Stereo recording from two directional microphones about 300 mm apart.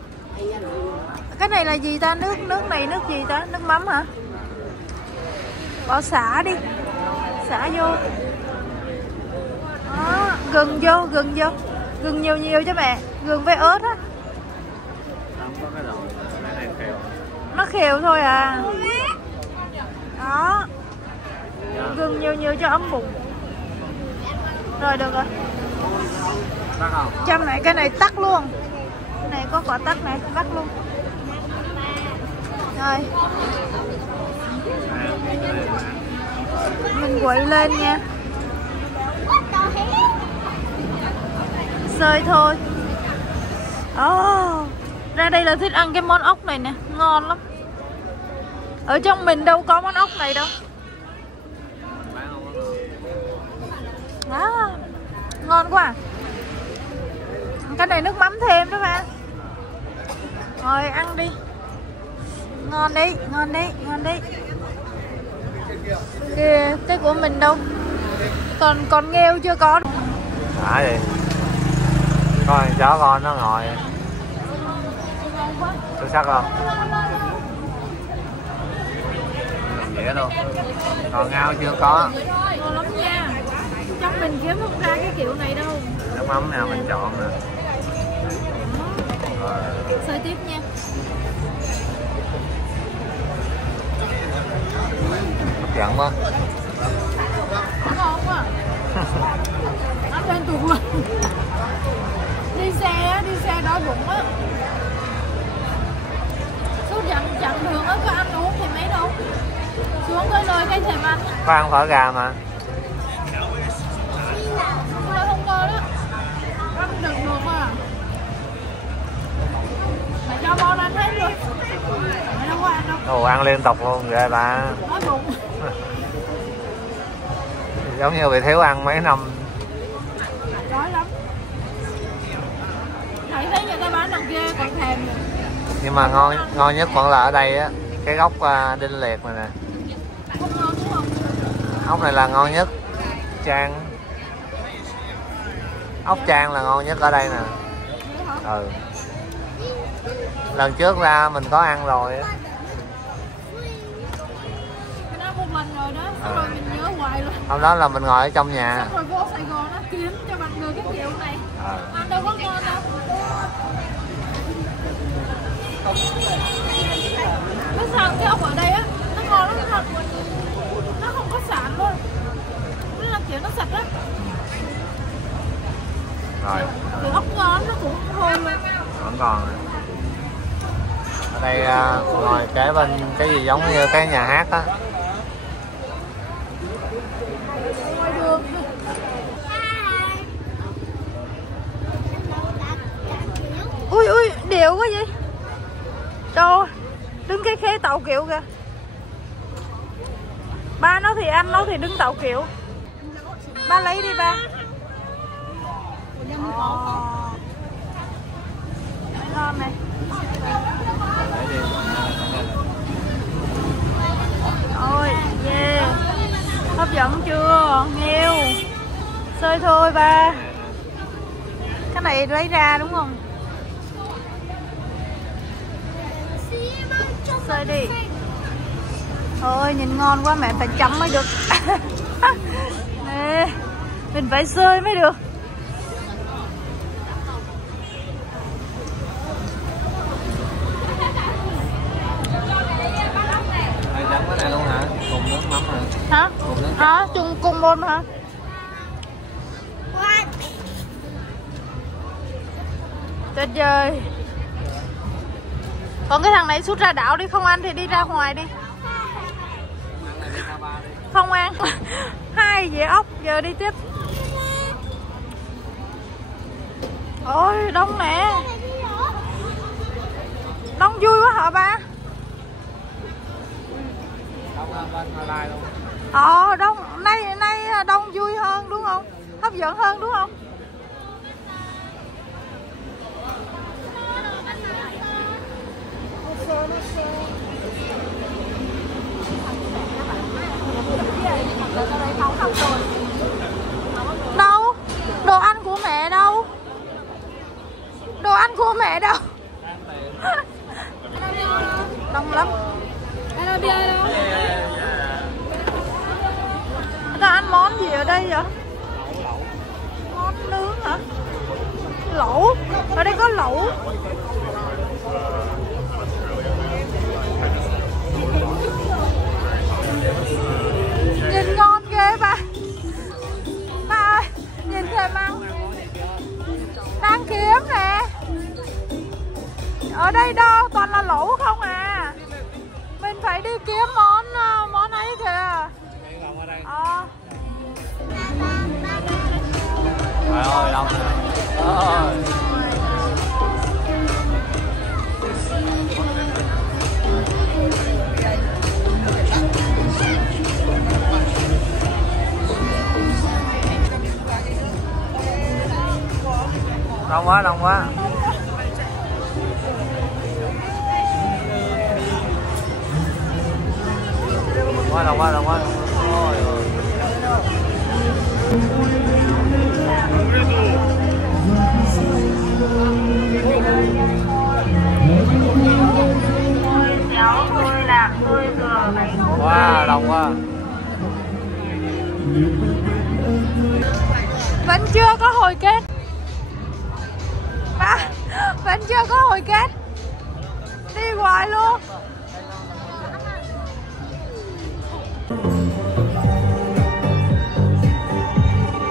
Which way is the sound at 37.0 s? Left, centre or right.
Centre.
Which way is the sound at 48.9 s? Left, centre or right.
Centre.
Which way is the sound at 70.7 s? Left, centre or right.
Centre.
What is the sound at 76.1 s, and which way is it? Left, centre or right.
Speech, centre.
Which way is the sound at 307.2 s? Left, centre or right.
Centre.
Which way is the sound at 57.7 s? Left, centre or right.
Centre.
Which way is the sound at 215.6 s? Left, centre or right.
Centre.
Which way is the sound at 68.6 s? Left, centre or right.
Centre.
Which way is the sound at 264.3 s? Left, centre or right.
Right.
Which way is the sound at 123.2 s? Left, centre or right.
Centre.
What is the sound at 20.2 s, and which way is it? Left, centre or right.
Speech, centre.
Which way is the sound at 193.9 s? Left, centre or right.
Centre.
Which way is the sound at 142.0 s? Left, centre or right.
Centre.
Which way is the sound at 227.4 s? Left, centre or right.
Centre.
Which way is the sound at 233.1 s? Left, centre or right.
Centre.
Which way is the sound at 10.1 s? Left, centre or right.
Centre.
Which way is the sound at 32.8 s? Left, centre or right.
Centre.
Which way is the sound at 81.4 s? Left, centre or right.
Centre.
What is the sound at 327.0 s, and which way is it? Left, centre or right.
Children playing, centre.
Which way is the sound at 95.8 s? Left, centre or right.
Centre.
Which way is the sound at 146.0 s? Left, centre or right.
Centre.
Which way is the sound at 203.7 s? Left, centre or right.
Centre.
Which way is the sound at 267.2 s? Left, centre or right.
Centre.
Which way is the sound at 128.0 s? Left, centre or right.
Centre.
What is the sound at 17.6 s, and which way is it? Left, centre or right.
A woman's voice, centre.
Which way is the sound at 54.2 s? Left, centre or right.
Centre.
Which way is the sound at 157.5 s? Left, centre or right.
Centre.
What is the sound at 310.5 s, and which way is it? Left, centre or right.
Chatter, centre.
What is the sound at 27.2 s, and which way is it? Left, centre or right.
A woman's voice, centre.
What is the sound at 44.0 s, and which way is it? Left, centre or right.
A woman's voice, centre.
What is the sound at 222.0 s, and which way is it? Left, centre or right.
Speech, centre.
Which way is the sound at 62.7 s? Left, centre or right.
Centre.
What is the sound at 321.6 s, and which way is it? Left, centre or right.
Child singing, centre.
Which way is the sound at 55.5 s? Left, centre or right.
Centre.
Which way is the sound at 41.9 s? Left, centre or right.
Centre.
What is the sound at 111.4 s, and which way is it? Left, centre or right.
Speech, centre.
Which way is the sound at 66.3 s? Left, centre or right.
Centre.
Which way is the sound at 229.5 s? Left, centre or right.
Centre.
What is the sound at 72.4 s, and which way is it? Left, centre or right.
Speech, centre.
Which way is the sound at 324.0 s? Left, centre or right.
Centre.